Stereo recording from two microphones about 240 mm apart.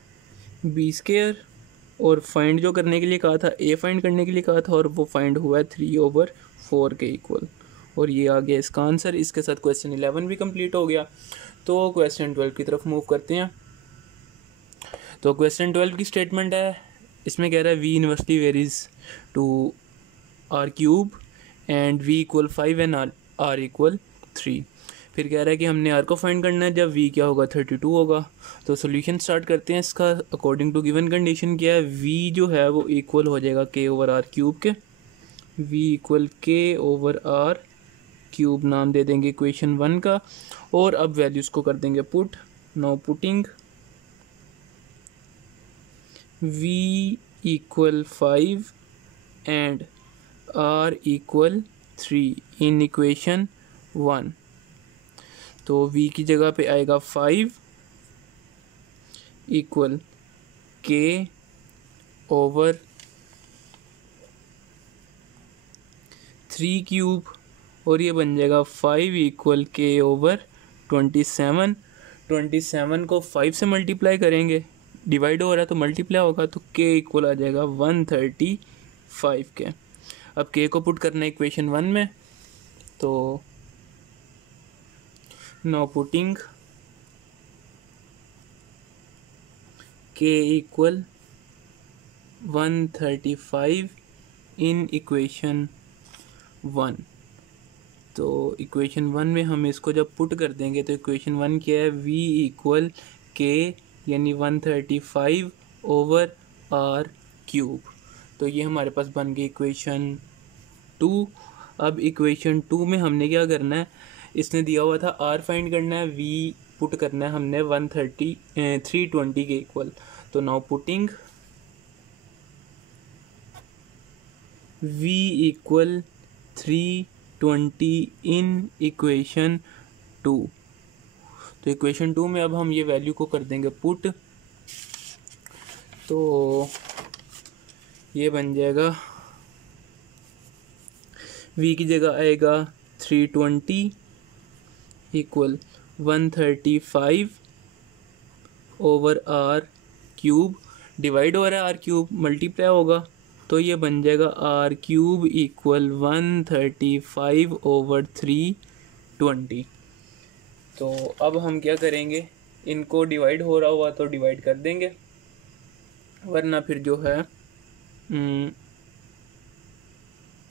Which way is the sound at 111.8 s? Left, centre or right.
Right.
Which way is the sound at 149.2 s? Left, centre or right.
Right.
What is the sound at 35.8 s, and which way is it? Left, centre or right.
Speech, right.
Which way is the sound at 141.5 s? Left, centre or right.
Right.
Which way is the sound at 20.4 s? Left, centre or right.
Right.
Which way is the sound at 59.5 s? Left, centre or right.
Right.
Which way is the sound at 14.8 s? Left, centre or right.
Right.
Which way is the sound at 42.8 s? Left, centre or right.
Right.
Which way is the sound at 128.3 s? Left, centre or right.
Right.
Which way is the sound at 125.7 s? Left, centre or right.
Right.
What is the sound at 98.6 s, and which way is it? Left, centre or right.
Speech, right.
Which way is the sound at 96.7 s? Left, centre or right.
Right.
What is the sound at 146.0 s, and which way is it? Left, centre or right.
Speech, right.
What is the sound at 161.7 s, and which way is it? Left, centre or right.
Speech, right.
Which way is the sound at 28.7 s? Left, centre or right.
Right.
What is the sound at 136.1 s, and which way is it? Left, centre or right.
Speech, right.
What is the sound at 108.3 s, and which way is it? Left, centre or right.
Speech, right.